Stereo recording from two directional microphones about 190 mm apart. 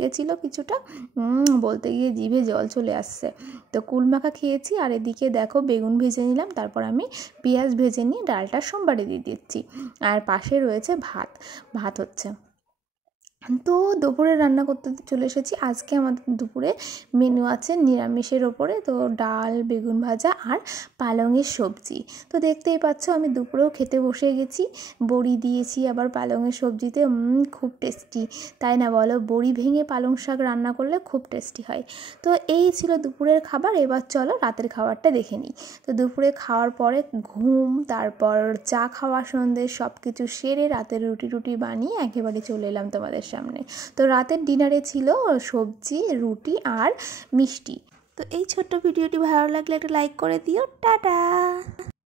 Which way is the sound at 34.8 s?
20° right (ahead or behind).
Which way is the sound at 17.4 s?
20° right (ahead or behind).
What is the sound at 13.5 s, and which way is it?
Speech, 15° right (ahead or behind).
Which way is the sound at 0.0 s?
25° right (ahead or behind).